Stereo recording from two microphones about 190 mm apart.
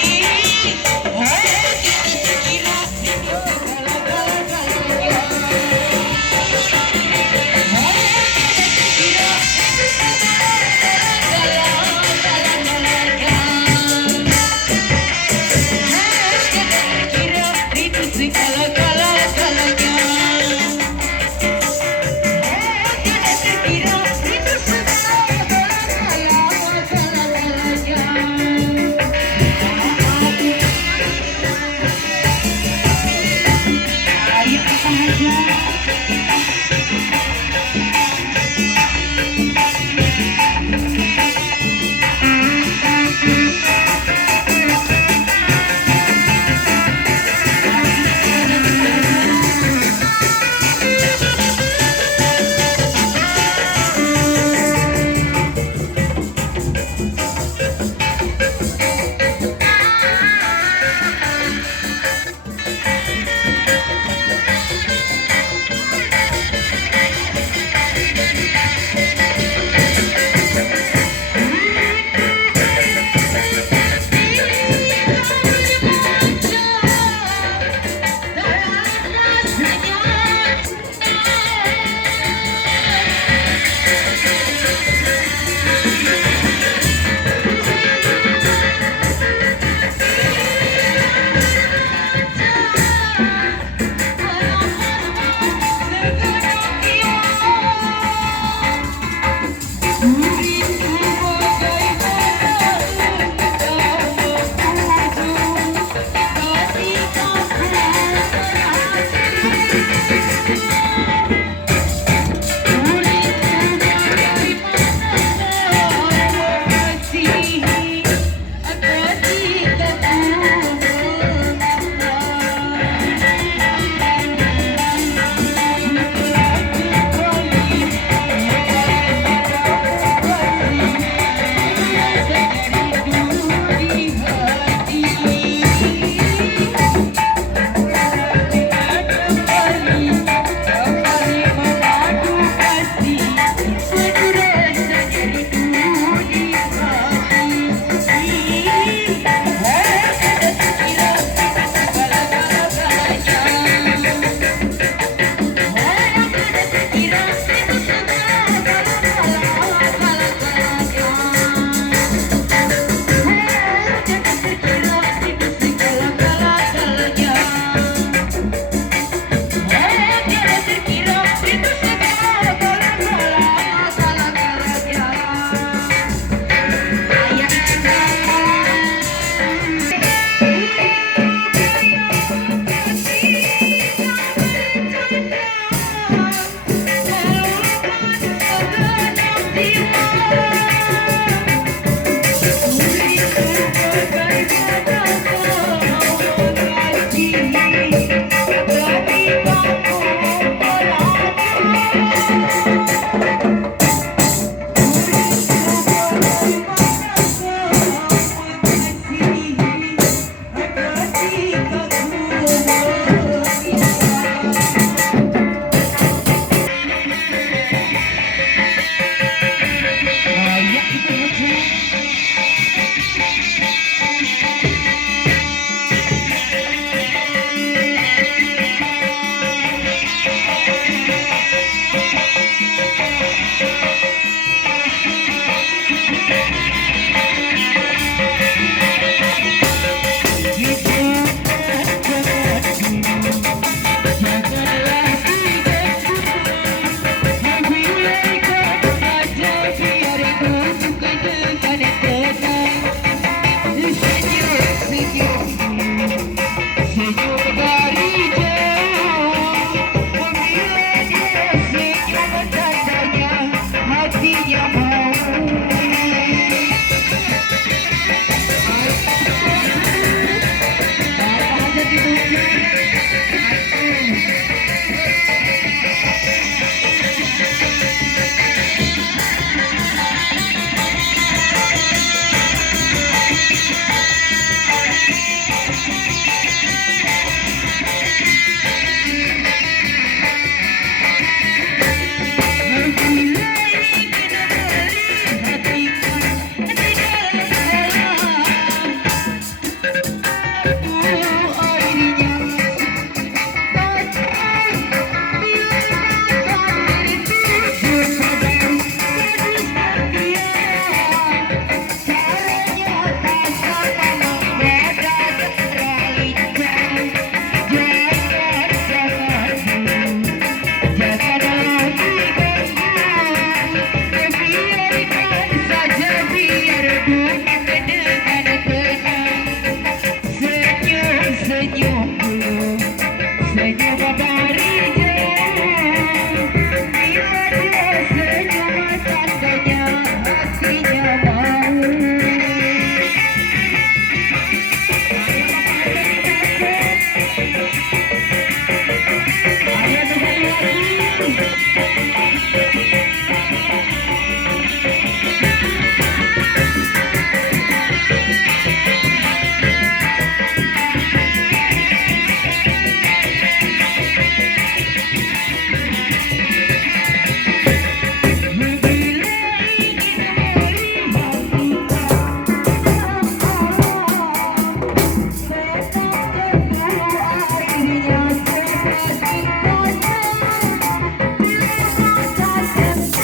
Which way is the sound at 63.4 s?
35° right (ahead or behind).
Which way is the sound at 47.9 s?
55° right (ahead or behind).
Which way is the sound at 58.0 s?
50° right (ahead or behind).